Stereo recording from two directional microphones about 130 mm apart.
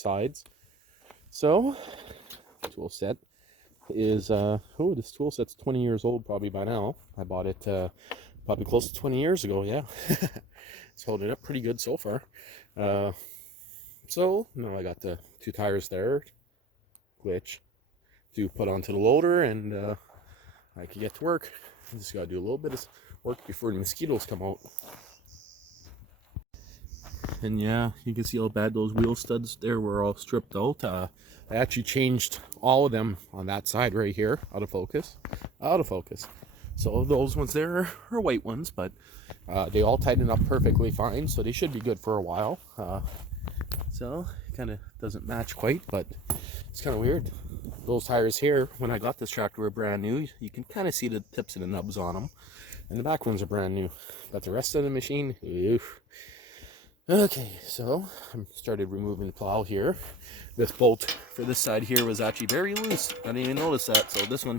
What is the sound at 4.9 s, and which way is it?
Speech, 65° right (ahead or behind).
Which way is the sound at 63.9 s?
15° right (ahead or behind).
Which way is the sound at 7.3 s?
25° right (ahead or behind).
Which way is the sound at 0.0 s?
55° right (ahead or behind).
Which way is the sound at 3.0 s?
45° right (ahead or behind).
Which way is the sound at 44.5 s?
Centre (ahead or behind).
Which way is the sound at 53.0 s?
50° right (ahead or behind).